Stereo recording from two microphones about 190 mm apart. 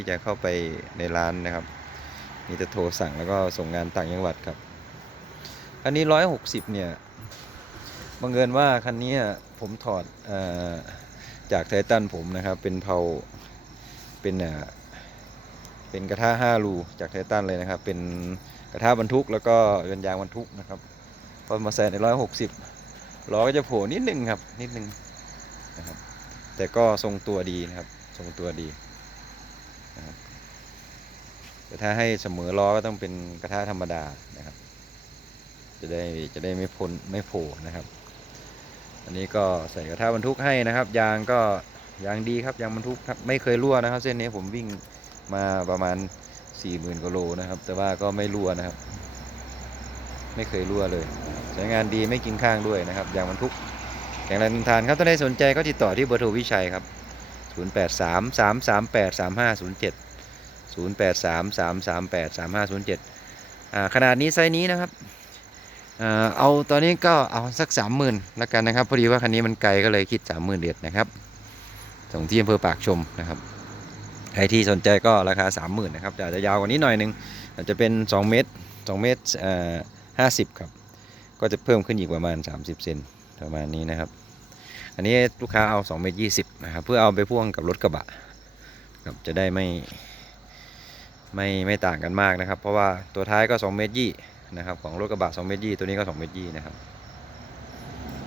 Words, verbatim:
ที่จะเข้าไปในร้านนะครับมีแต่โทรสั่งแล้วก็ส่งงานต่างจังหวัดครับคันนี้ร้อยหกสิบเนี่ยบังเอิญว่าคันนี้ผมถอดเอ่อจากไททันผมนะครับเป็นเพลาเป็นอ่าเป็นกระทะห้ารูจากไททันเลยนะครับเป็นกระทะบรรทุกแล้วก็เป็นยางบรรทุกนะครับพอมาใส่ในร้อยหกสิบล้อก็จะโผล่นิดนึงครับนิดนึงนะครับแต่ก็ทรงตัวดีนะครับทรงตัวดีนะครับแต่ถ้าให้เสมอล้อก็ต้องเป็นกระทะธรรมดานะครับจะได้จะได้ไม่พ้นไม่โผล่นะครับอันนี้ก็ใส่กระทะบรรทุกให้นะครับยางก็ยางดีครับยางบรรทุกครับไม่เคยรั่วนะครับเส้นนี้ผมวิ่งมาประมาณ สี่หมื่น กิโลนะครับแต่ว่าก็ไม่รั่วนะครับไม่เคยรั่วเลยใช้งานดีไม่กินข้างด้วยนะครับยางบรรทุกแข็งแรงทนทานครับถ้าใครสนใจก็ติดต่อที่เบอร์โทรวิชัยครับศูนย์ แปด สาม สาม สาม แปด สาม ห้า ศูนย์ เจ็ด ศูนย์ แปด สาม สาม สาม แปด สาม ห้า ศูนย์ เจ็ดอ่าขนาดนี้ไซส์นี้นะครับอ่าเอาตอนนี้ก็เอาสัก สามหมื่น แล้วกันนะครับพอดีว่าคันนี้มันไกลก็เลยคิด สามหมื่น เด็ดนะครับส่งที่อำเภอปากชมนะครับใครที่สนใจก็ราคา สามหมื่น นะครับแต่จะยาวกว่านี้หน่อยนึงอาจจะเป็นสองเมตรสองเมตรอ่าห้าสิบครับก็จะเพิ่มขึ้นอีกประมาณสามสิบเซนประมาณนี้นะครับอันนี้ลูกค้าเอาสองเมตรยี่สิบนะครับเพื่อเอาไปพ่วงกับรถกระบะครับจะได้ไม่ไม่ไม่ต่างกันมากนะครับเพราะว่าตัวท้ายก็สองเมตรยี่นะครับของรถกระบะสองเมตรยี่ตัวนี้ก็สองเมตรยี่นะครับ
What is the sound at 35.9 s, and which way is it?
Speech, 5° right (ahead or behind).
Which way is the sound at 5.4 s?
5° right (ahead or behind).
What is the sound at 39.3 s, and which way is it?
Speech, 5° left (ahead or behind).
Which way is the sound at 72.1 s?
5° left (ahead or behind).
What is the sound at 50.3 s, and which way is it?
Speech, 15° right (ahead or behind).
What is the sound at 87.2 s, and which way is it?
Speech, 15° right (ahead or behind).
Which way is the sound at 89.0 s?
Centre (ahead or behind).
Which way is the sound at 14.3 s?
5° right (ahead or behind).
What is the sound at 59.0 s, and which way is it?
Speech, 5° left (ahead or behind).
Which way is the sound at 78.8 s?
Centre (ahead or behind).